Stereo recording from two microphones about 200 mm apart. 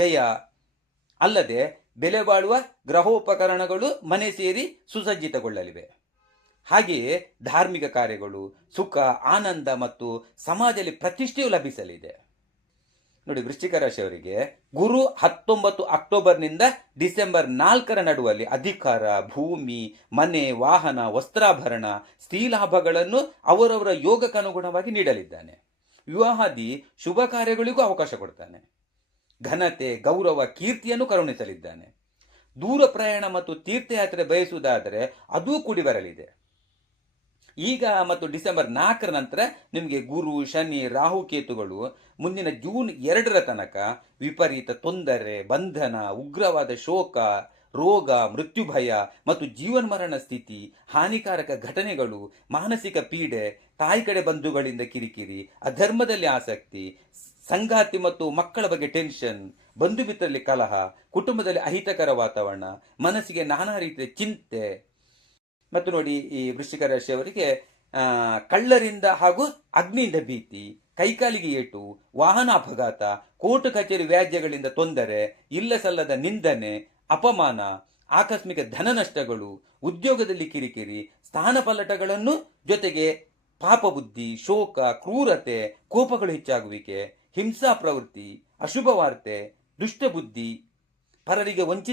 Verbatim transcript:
ಜಯ. ಅಲ್ಲದೆ ಬೆಲೆ ಬಾಳುವ ಗೃಹೋಪಕರಣಗಳು ಮನೆ ಸೇರಿ ಸುಸಜ್ಜಿತಗೊಳ್ಳಲಿವೆ. ಹಾಗೆಯೇ ಧಾರ್ಮಿಕ ಕಾರ್ಯಗಳು, ಸುಖ, ಆನಂದ ಮತ್ತು ಸಮಾಜದಲ್ಲಿ ಪ್ರತಿಷ್ಠೆಯು ಲಭಿಸಲಿದೆ. ನೋಡಿ, ವೃಶ್ಚಿಕ ರಾಶಿಯವರಿಗೆ ಗುರು ಹತ್ತೊಂಬತ್ತು ಅಕ್ಟೋಬರ್ನಿಂದ ಡಿಸೆಂಬರ್ ನಾಲ್ಕರ ನಡುವಲ್ಲಿ ಅಧಿಕಾರ, ಭೂಮಿ, ಮನೆ, ವಾಹನ, ವಸ್ತ್ರಾಭರಣ, ಸ್ತ್ರೀ ಲಾಭಗಳನ್ನು ಅವರವರ ಯೋಗಕ್ಕನುಗುಣವಾಗಿ ನೀಡಲಿದ್ದಾನೆ. ವಿವಾಹಾದಿ ಶುಭ ಕಾರ್ಯಗಳಿಗೂ ಅವಕಾಶ ಕೊಡ್ತಾನೆ. ಘನತೆ, ಗೌರವ, ಕೀರ್ತಿಯನ್ನು ಕರುಣಿಸಲಿದ್ದಾನೆ. ದೂರ ಪ್ರಯಾಣ ಮತ್ತು ತೀರ್ಥಯಾತ್ರೆ ಬಯಸುವುದಾದರೆ ಅದೂ ಕೂಡಿ ಬರಲಿದೆ. ಈಗ ಮತ್ತು ಡಿಸೆಂಬರ್ ನಾಲ್ಕರ ನಂತರ ನಿಮಗೆ ಗುರು, ಶನಿ, ರಾಹು, ಕೇತುಗಳು ಮುಂದಿನ ಜೂನ್ ಎರಡರ ತನಕ ವಿಪರೀತ ತೊಂದರೆ, ಬಂಧನ, ಉಗ್ರವಾದ ಶೋಕ, ರೋಗ, ಮೃತ್ಯು ಭಯ ಮತ್ತು ಜೀವನ್ಮರಣ ಸ್ಥಿತಿ, ಹಾನಿಕಾರಕ ಘಟನೆಗಳು, ಮಾನಸಿಕ ಪೀಡೆ, ತಾಯಿ ಕಡೆ ಬಂಧುಗಳಿಂದ ಕಿರಿಕಿರಿ, ಅಧರ್ಮದಲ್ಲಿ ಆಸಕ್ತಿ, ಸಂಗಾತಿ ಮತ್ತು ಮಕ್ಕಳ ಬಗ್ಗೆ ಟೆನ್ಷನ್, ಬಂಧು ಮಿತ್ರರಲ್ಲಿ ಕಲಹ, ಕುಟುಂಬದಲ್ಲಿ ಅಹಿತಕರ ವಾತಾವರಣ, ಮನಸ್ಸಿಗೆ ನಾನಾ ರೀತಿಯ ಚಿಂತೆ. ಮತ್ತು ನೋಡಿ, ಈ ವೃಶ್ಚಿಕ ರಾಶಿಯವರಿಗೆ ಕಳ್ಳರಿಂದ ಹಾಗೂ ಅಗ್ನಿಯಿಂದ ಭೀತಿ, ಕೈಕಾಲಿಗೆ ಏಟು, ವಾಹನ ಅಪಘಾತ, ಕೋರ್ಟ್ ಕಚೇರಿ ವ್ಯಾಜ್ಯಗಳಿಂದ ತೊಂದರೆ, ಇಲ್ಲ ಸಲ್ಲದ ನಿಂದನೆ, ಅಪಮಾನ, ಆಕಸ್ಮಿಕ ಧನ ನಷ್ಟಗಳು, ಉದ್ಯೋಗದಲ್ಲಿ ಕಿರಿಕಿರಿ, ಸ್ಥಾನ ಪಲ್ಲಟಗಳನ್ನು, ಜೊತೆಗೆ ಪಾಪಬುದ್ಧಿ, ಶೋಕ, ಕ್ರೂರತೆ, ಕೋಪಗಳು ಹೆಚ್ಚಾಗುವಿಕೆ, ಹಿಂಸಾ ಪ್ರವೃತ್ತಿ, ಅಶುಭ ವಾರ್ತೆ, ದುಷ್ಟಬುದ್ಧಿ, ಪರರಿಗೆ ವಂಚಿ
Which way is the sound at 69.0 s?
30° right (ahead or behind).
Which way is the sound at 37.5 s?
30° right (ahead or behind).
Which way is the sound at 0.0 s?
25° right (ahead or behind).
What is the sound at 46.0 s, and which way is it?
Speech, 30° right (ahead or behind).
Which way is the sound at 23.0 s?
25° right (ahead or behind).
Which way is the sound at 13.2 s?
25° right (ahead or behind).